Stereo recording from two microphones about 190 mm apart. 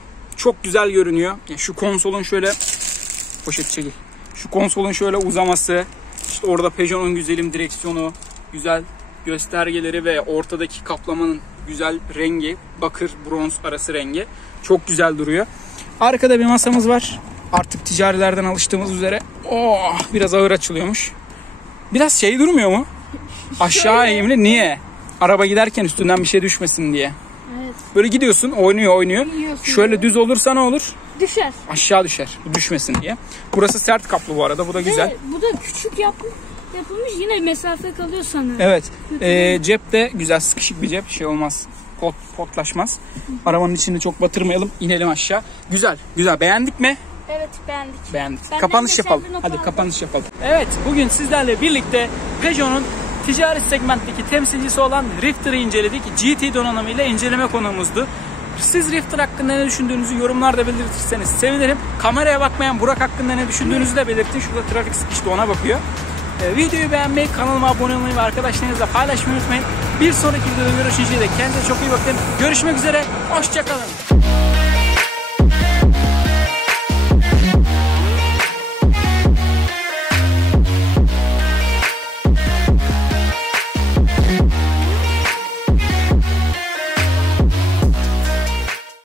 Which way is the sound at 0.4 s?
Centre (ahead or behind).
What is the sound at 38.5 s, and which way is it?
A man's voice, centre (ahead or behind).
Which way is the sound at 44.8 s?
25° right (ahead or behind).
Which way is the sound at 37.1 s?
60° left (ahead or behind).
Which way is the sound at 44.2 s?
45° right (ahead or behind).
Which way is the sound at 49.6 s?
60° right (ahead or behind).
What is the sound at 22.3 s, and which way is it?
A man's voice, centre (ahead or behind).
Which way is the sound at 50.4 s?
5° left (ahead or behind).